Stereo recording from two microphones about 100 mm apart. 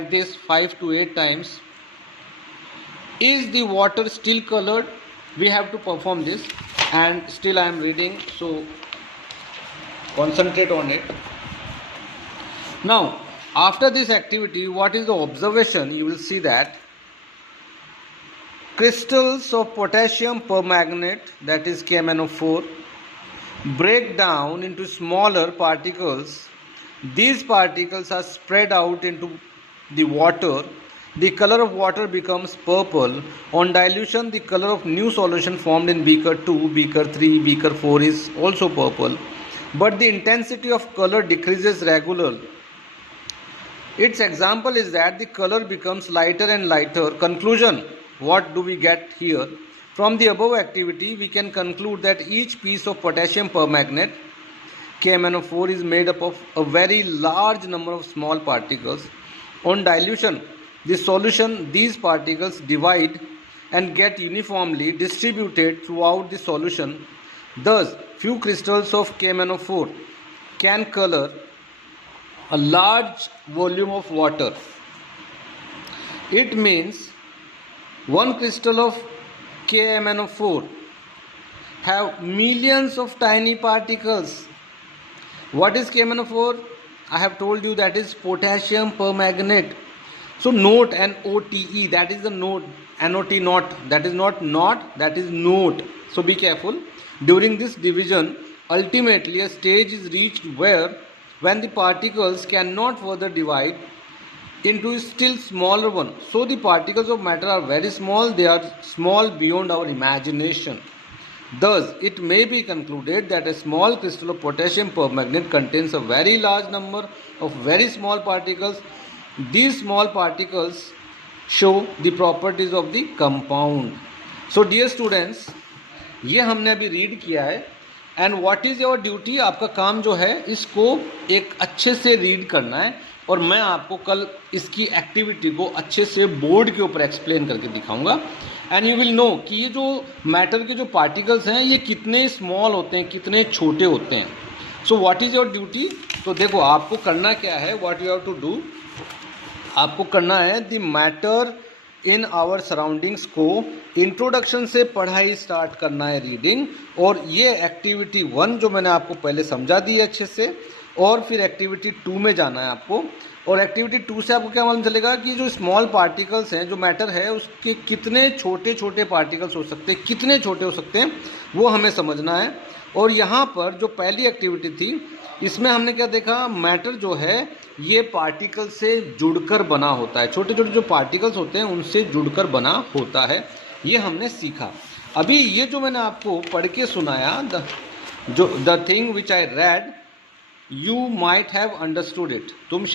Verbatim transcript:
this five to eight times. Is the water still colored? We have to perform this, and still I am reading, so concentrate on it. Now after this activity, what is the observation? You will see that crystals of potassium permanganate, that is K M n O four, break down into smaller particles. These particles are spread out into the water. The color of water becomes purple. On dilution, the color of new solution formed in beaker two, beaker three, beaker four is also purple, but the intensity of color decreases regularly. Its example is that the color becomes lighter and lighter. Conclusion: what do we get here? From the above activity, we can conclude that each piece of potassium permanganate, K M n O four, is made up of a very large number of small particles. On dilution, the solution, these particles divide and get uniformly distributed throughout the solution. Thus, few crystals of K M n O four can color a large volume of water. It means one crystal of K M n O four have millions of tiny particles. What is K M n O four? I have told you that is potassium permanganate. So note, N O T E, that is the note, N O T not, that is not not, that is note. So be careful. During this division, ultimately a stage is reached where when the particles cannot further divide into a still smaller one. So the particles of matter are very small, they are small beyond our imagination. Thus, it may be concluded that a small crystal of potassium permanganate contains a very large number of very small particles. These small particles show the properties of the compound. So dear students, ये हमने अभी read किया है, and what is your duty, आपका काम जो है इसको एक अच्छे से रीड करना है, और मैं आपको कल इसकी एक्टिविटी को अच्छे से बोर्ड के ऊपर एक्सप्लेन करके दिखाऊंगा, एंड यू विल नो कि ये जो मैटर के जो पार्टिकल्स हैं ये कितने स्मॉल होते हैं, कितने छोटे होते हैं. So what is your duty. तो देखो आपको करना क्या है, what you have to do, आपको करना है the matter in our surroundings को इंट्रोडक्शन से पढ़ाई स्टार्ट करना है, रीडिंग, और ये एक्टिविटी वन जो मैंने आपको पहले समझा दी है अच्छे से, और फिर एक्टिविटी टू में जाना है आपको. और एक्टिविटी टू से आपको क्या मालूम चलेगा कि जो स्मॉल पार्टिकल्स हैं, जो मैटर है उसके कितने छोटे छोटे पार्टिकल्स हो सकते हैं, कितने छोटे हो सकते हैं, वो हमें समझना है. और यहाँ पर जो पहली एक्टिविटी थी इसमें हमने क्या देखा, मैटर जो है ये पार्टिकल से जुड़कर बना होता है, छोटे छोटे जो पार्टिकल्स होते हैं उनसे जुड़कर बना होता है, ये हमने सीखा. अभी ये जो मैंने आपको पढ़ के सुनाया, द जो the thing which I read, you might have understood it, तुम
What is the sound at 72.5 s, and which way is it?
A man's voice, 35° left (ahead or behind).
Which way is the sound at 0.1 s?
60° left (ahead or behind).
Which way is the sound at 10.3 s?
80° left.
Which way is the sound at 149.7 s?
45° left (ahead or behind).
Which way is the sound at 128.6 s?
50° left (ahead or behind).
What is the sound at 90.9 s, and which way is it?
A man's voice, 45° left (ahead or behind).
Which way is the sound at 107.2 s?
40° left (ahead or behind).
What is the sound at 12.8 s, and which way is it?
A man's voice, 40° left (ahead or behind).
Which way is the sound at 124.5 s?
45° left (ahead or behind).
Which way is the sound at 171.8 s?
40° left (ahead or behind).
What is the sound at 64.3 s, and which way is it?
A man's voice, 30° left (ahead or behind).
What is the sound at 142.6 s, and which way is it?
A man's voice, 50° left (ahead or behind).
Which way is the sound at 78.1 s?
40° left (ahead or behind).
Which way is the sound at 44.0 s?
30° left (ahead or behind).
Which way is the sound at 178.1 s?
30° left (ahead or behind).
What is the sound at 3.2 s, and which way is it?
A man's voice, 65° left (ahead or behind).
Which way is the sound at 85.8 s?
40° left (ahead or behind).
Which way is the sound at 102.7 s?
30° left (ahead or behind).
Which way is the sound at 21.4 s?
30° left (ahead or behind).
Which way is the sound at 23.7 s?
30° left (ahead or behind).